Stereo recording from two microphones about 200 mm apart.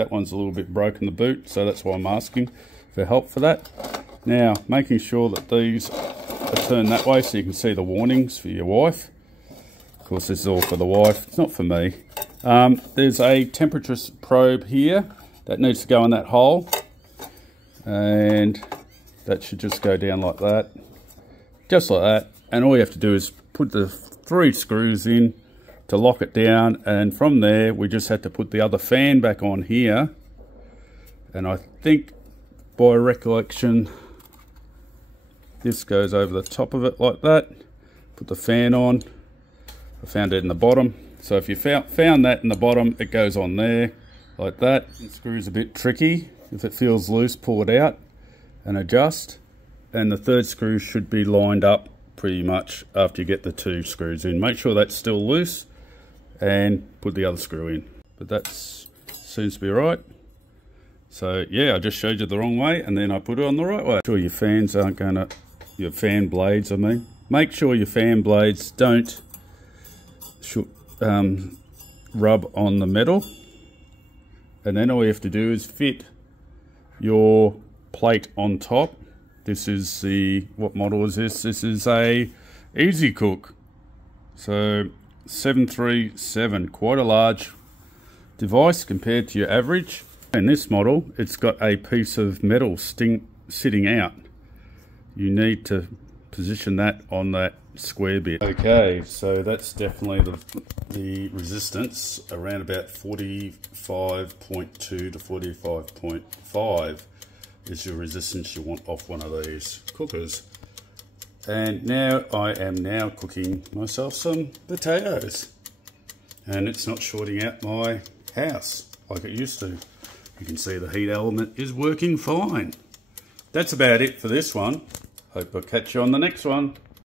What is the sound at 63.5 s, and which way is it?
Speech, 5° right (ahead or behind).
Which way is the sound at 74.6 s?
5° left (ahead or behind).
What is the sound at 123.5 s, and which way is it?
Speech, 10° right (ahead or behind).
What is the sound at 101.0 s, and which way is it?
Speech, 10° right (ahead or behind).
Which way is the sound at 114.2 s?
10° right (ahead or behind).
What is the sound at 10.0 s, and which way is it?
Speech, 10° right (ahead or behind).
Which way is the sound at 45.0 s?
15° right (ahead or behind).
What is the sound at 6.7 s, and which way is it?
Speech, 5° right (ahead or behind).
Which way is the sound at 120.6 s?
5° right (ahead or behind).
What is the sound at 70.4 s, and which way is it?
Speech, centre (ahead or behind).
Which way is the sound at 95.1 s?
10° right (ahead or behind).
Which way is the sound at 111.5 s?
20° right (ahead or behind).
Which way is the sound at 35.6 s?
Centre (ahead or behind).